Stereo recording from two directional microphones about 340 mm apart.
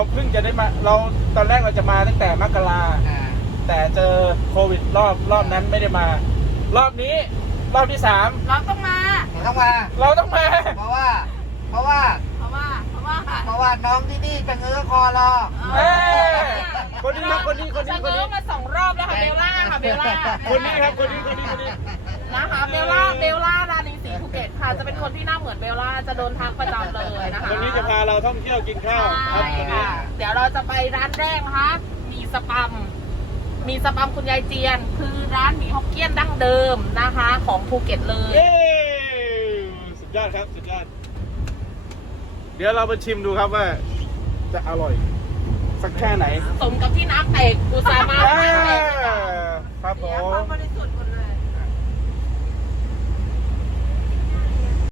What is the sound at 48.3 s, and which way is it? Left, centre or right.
Speech, centre.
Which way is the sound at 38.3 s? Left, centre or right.
Left.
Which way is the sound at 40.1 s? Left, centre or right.
Left.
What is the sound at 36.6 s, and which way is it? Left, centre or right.
Speech, centre.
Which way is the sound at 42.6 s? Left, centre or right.
Centre.